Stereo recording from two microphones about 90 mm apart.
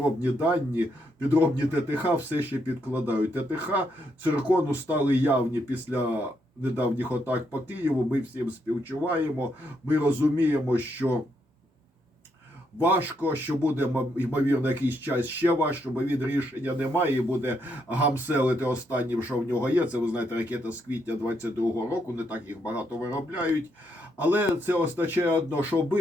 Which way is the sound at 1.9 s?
20° right (ahead or behind).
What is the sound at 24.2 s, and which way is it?
Speech, 20° right (ahead or behind).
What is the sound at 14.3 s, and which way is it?
Speech, 20° right (ahead or behind).